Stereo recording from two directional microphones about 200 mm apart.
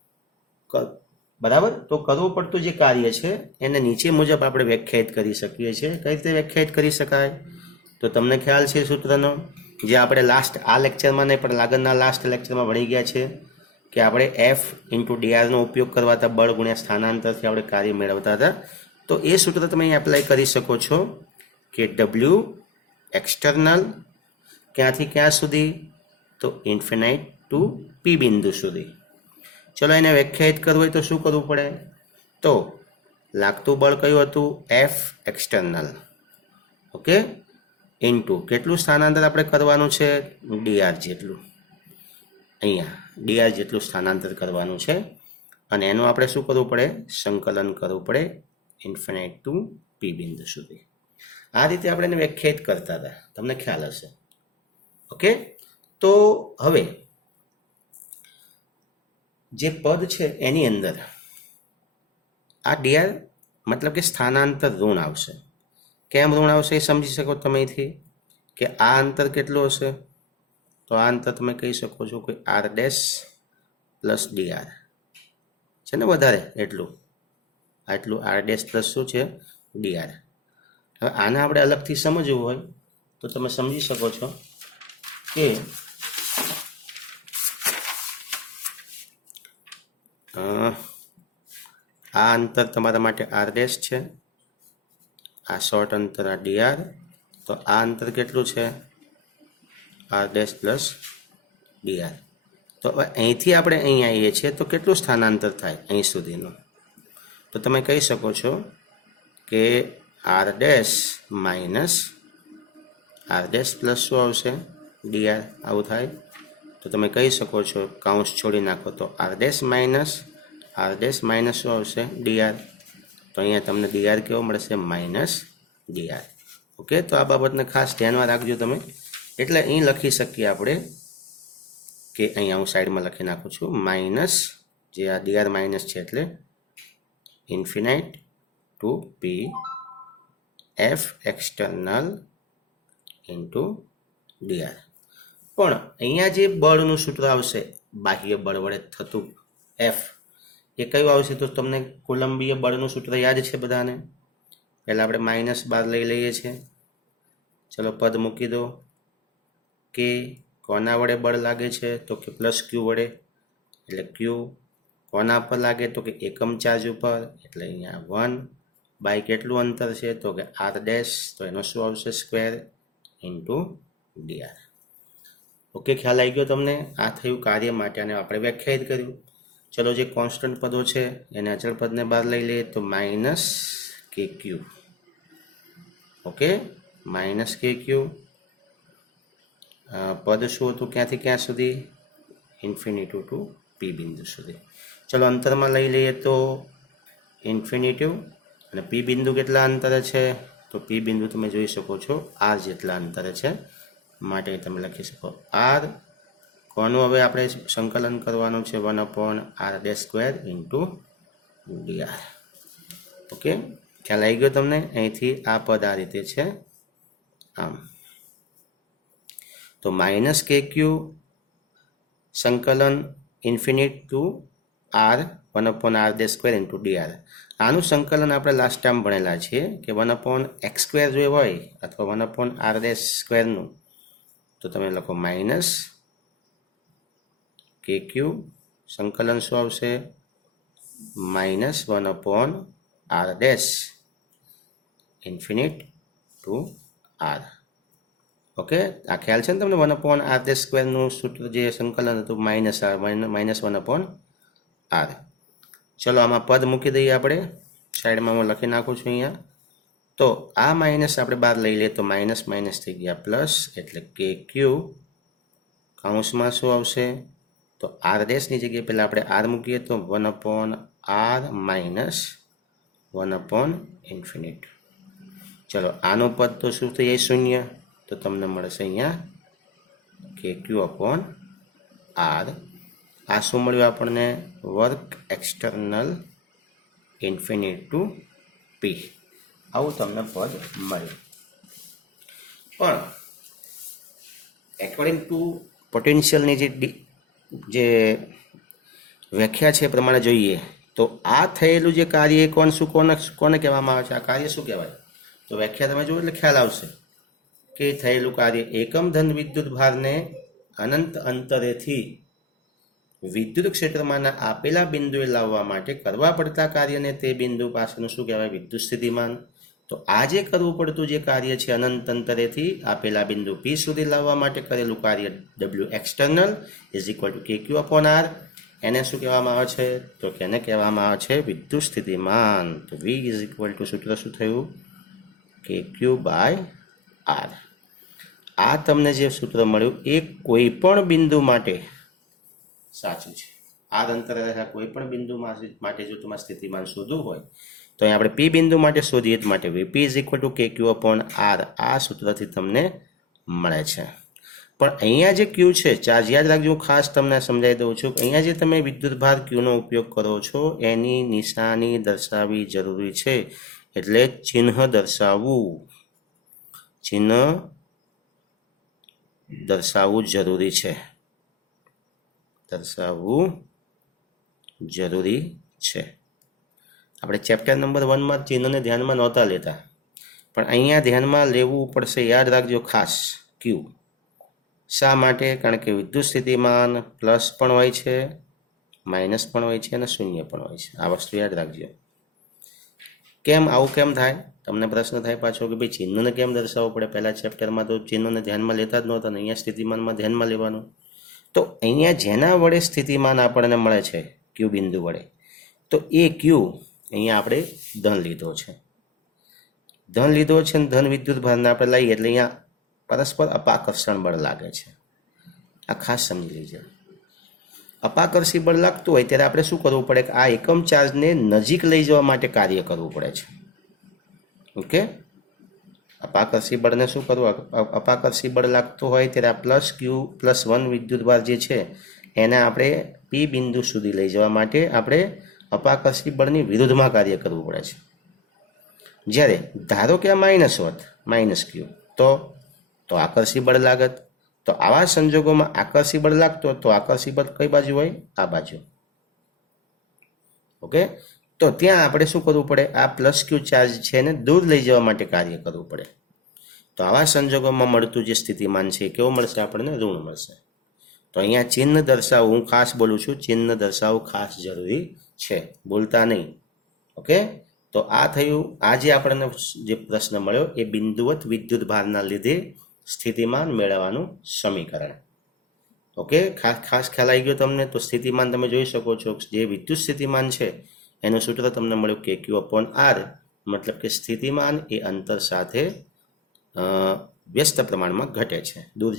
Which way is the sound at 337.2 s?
45° left (ahead or behind).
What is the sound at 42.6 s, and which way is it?
Speech, 55° left (ahead or behind).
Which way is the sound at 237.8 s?
55° left (ahead or behind).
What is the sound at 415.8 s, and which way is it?
Speech, 45° left (ahead or behind).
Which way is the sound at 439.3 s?
45° left (ahead or behind).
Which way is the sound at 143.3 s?
60° left (ahead or behind).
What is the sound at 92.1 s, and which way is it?
Speech, 55° left (ahead or behind).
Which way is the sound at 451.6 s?
45° left (ahead or behind).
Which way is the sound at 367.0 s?
55° left (ahead or behind).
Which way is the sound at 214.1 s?
55° left (ahead or behind).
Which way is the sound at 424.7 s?
40° left (ahead or behind).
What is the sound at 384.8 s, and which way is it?
Speech, 45° left (ahead or behind).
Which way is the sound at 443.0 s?
45° left (ahead or behind).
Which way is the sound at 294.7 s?
40° left (ahead or behind).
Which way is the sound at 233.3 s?
50° left (ahead or behind).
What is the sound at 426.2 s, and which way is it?
Speech, 40° left (ahead or behind).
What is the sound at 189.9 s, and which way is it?
Speech, 55° left (ahead or behind).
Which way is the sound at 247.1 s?
55° left (ahead or behind).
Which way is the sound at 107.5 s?
55° left (ahead or behind).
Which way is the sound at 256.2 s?
50° left (ahead or behind).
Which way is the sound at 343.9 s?
40° left (ahead or behind).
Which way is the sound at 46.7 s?
60° left (ahead or behind).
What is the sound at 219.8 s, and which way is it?
Speech, 45° left (ahead or behind).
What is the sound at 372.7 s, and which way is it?
Speech, 55° left (ahead or behind).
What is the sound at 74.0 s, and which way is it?
Speech, 50° left (ahead or behind).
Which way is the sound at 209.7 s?
60° left (ahead or behind).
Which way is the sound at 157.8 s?
50° left (ahead or behind).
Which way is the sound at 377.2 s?
50° left (ahead or behind).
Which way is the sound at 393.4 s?
45° left (ahead or behind).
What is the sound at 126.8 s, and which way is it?
Speech, 55° left (ahead or behind).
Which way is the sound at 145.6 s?
40° left (ahead or behind).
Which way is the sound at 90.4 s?
50° left (ahead or behind).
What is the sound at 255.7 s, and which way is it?
Clicking, 55° left (ahead or behind).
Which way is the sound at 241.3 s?
55° left (ahead or behind).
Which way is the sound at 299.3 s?
45° left (ahead or behind).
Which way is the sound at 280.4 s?
55° left (ahead or behind).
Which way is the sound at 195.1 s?
55° left (ahead or behind).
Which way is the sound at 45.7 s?
60° left (ahead or behind).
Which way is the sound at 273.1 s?
55° left (ahead or behind).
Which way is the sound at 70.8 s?
50° left (ahead or behind).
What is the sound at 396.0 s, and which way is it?
Speech, 45° left (ahead or behind).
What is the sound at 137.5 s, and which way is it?
Speech, 60° left (ahead or behind).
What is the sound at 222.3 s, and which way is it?
Speech, 45° left (ahead or behind).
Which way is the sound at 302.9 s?
50° left (ahead or behind).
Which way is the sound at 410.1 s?
40° left (ahead or behind).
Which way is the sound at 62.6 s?
50° left (ahead or behind).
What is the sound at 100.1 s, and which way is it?
Speech, 55° left (ahead or behind).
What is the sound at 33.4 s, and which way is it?
Speech, 60° left (ahead or behind).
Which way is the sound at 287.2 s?
50° left (ahead or behind).